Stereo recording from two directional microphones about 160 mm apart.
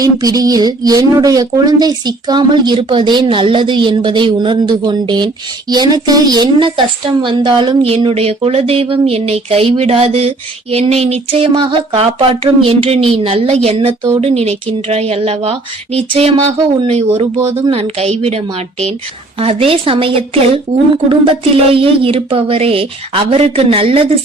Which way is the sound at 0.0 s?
25° right (ahead or behind).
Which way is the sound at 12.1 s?
35° right (ahead or behind).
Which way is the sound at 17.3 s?
20° right (ahead or behind).